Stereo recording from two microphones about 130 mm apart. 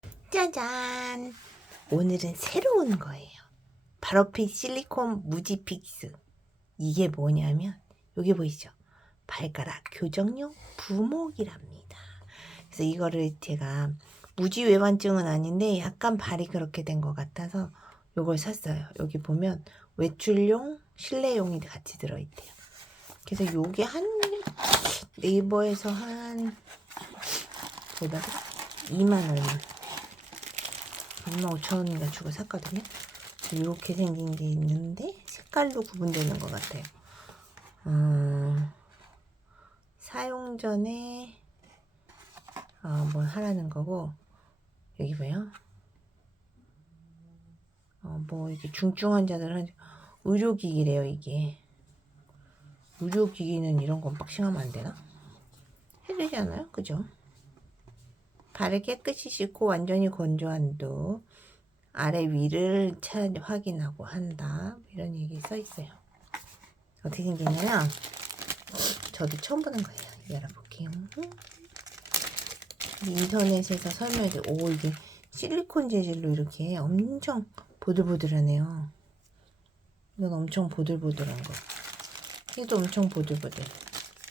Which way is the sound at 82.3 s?
35° right (ahead or behind).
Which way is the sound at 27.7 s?
35° right (ahead or behind).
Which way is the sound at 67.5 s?
30° right (ahead or behind).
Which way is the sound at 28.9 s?
15° right (ahead or behind).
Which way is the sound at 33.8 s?
20° right (ahead or behind).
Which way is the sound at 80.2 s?
45° right (ahead or behind).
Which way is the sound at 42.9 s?
20° right (ahead or behind).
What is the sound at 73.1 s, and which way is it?
Speech, 40° right (ahead or behind).